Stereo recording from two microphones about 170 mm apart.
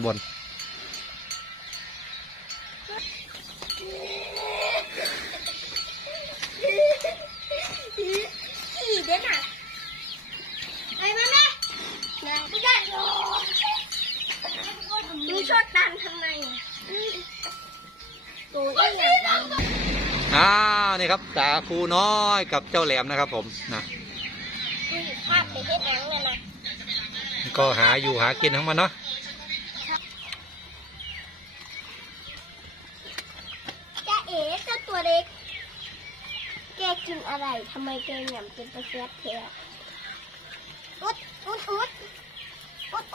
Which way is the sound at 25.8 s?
35° right (ahead or behind).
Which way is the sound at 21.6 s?
Centre (ahead or behind).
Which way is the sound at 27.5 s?
Centre (ahead or behind).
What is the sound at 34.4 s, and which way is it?
A woman's voice, centre (ahead or behind).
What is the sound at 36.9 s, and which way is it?
A child's voice, 10° right (ahead or behind).